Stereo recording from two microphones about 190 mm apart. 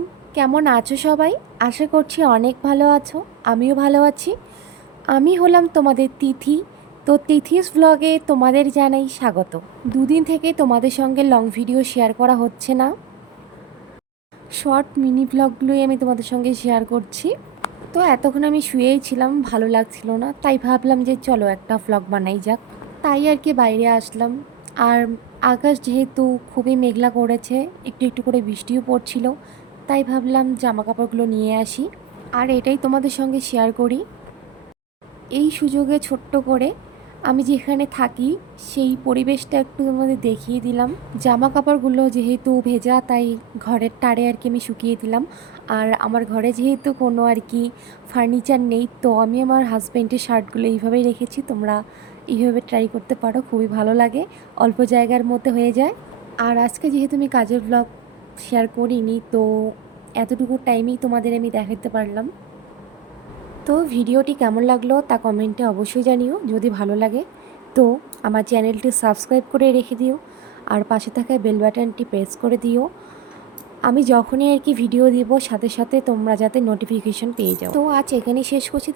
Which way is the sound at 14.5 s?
60° right (ahead or behind).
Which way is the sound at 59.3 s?
60° right (ahead or behind).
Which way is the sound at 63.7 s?
60° right (ahead or behind).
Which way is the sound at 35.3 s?
60° right (ahead or behind).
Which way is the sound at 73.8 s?
60° right (ahead or behind).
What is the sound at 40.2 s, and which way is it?
A woman's voice, 65° right (ahead or behind).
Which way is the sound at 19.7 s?
60° right (ahead or behind).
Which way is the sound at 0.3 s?
60° right (ahead or behind).